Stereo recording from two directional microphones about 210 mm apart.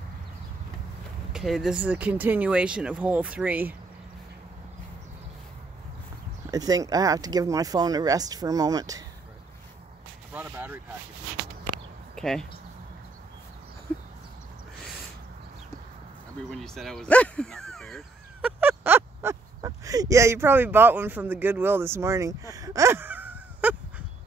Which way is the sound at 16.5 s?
Centre (ahead or behind).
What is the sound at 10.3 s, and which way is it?
Speech, 10° right (ahead or behind).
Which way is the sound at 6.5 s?
15° right (ahead or behind).